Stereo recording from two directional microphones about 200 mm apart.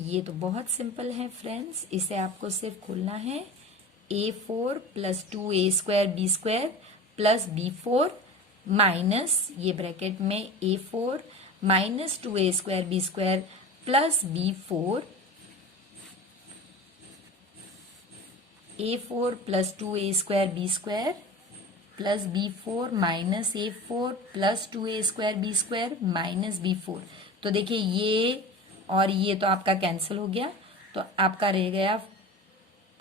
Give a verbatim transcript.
ये तो बहुत सिंपल है फ्रेंड्स, इसे आपको सिर्फ खोलना है। ए फोर प्लस टू ए square B square plus B four minus ये ब्रैकेट में ए फोर माइनस टू ए square B square plus B four, ए फोर प्लस टू ए square B square plus B four minus ए four plus two ए square B square minus B four. तो देखिए ये और ये तो आपका cancel हो गया, तो आपका रह गया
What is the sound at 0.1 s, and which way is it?
A woman's voice, 30° right (ahead or behind).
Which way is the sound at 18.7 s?
30° right (ahead or behind).